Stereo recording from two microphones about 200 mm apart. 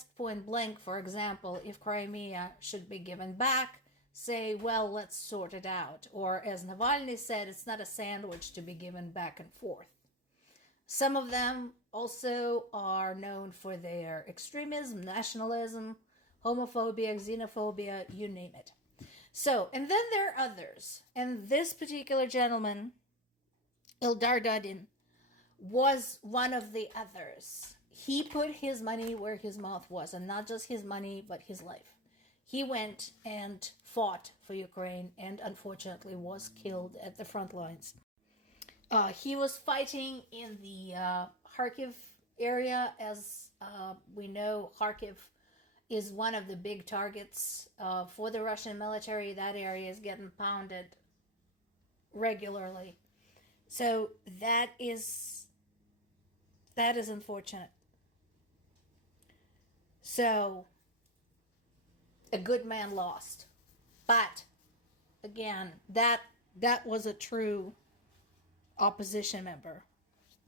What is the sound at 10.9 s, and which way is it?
Speech, 35° left (ahead or behind).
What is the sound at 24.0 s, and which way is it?
Speech, 40° left (ahead or behind).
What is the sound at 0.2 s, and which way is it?
Speech, 35° left (ahead or behind).